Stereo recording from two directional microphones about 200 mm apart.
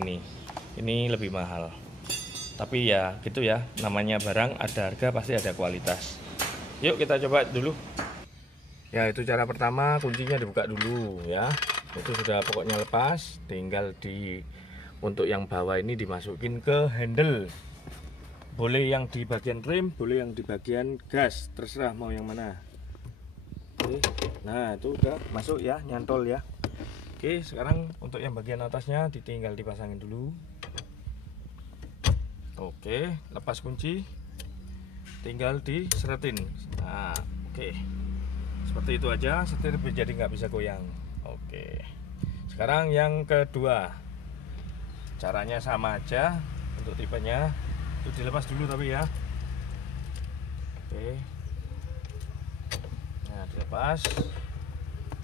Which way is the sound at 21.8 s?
20° left (ahead or behind).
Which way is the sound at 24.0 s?
20° left (ahead or behind).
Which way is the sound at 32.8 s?
40° left (ahead or behind).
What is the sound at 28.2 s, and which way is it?
Speech, 40° left (ahead or behind).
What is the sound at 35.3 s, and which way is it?
Speech, 35° left (ahead or behind).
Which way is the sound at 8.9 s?
10° left (ahead or behind).